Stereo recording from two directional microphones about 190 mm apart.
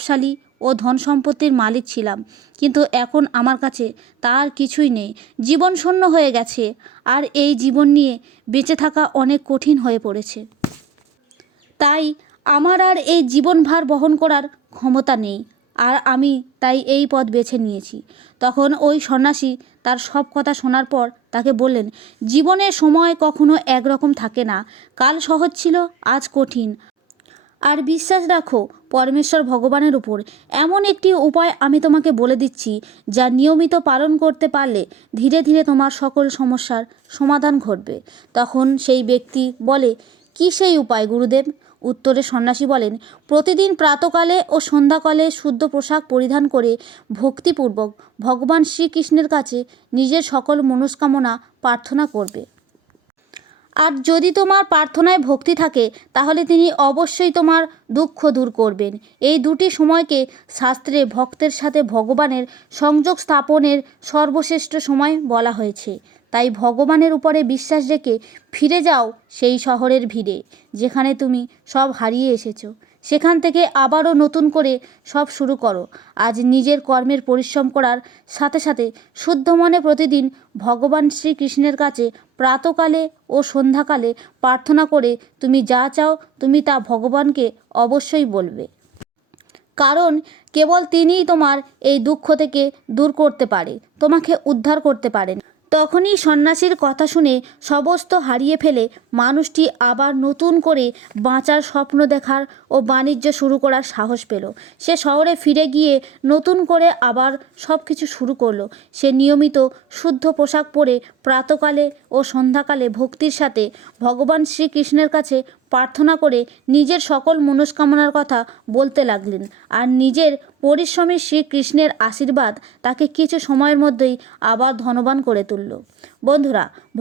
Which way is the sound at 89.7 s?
25° right (ahead or behind).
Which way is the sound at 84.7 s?
20° right (ahead or behind).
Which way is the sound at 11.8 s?
35° right (ahead or behind).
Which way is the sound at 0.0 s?
30° right (ahead or behind).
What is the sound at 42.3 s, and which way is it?
Speech, 25° right (ahead or behind).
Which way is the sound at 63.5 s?
20° right (ahead or behind).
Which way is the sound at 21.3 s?
30° right (ahead or behind).